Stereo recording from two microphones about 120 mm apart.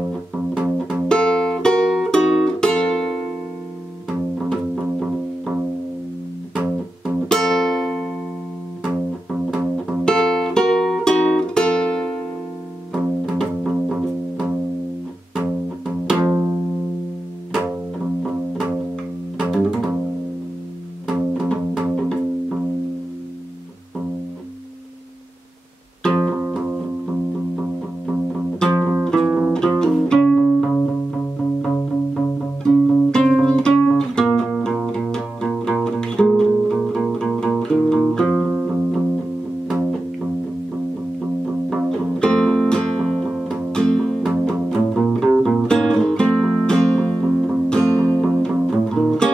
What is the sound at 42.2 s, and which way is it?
Music, 5° left (ahead or behind).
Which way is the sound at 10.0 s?
5° left (ahead or behind).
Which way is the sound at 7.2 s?
5° left (ahead or behind).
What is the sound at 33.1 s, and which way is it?
Music, 5° left (ahead or behind).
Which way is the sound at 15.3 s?
5° right (ahead or behind).